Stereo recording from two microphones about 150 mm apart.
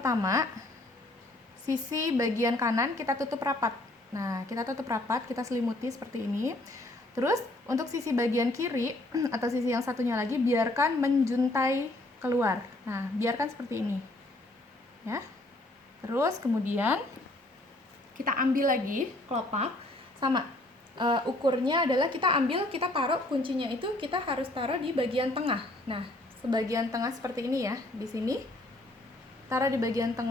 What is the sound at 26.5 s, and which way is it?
A woman's voice, 25° right (ahead or behind).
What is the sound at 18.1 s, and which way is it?
A woman's voice, 65° right (ahead or behind).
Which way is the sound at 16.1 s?
20° right (ahead or behind).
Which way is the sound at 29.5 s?
20° right (ahead or behind).